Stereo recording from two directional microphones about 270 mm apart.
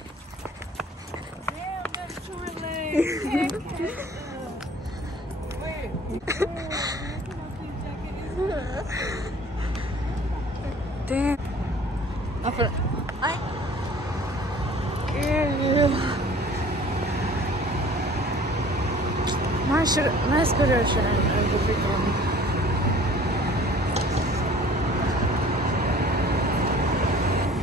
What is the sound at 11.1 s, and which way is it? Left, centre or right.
Vehicle, centre.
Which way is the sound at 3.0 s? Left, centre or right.
Centre.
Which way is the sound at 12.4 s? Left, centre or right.
Centre.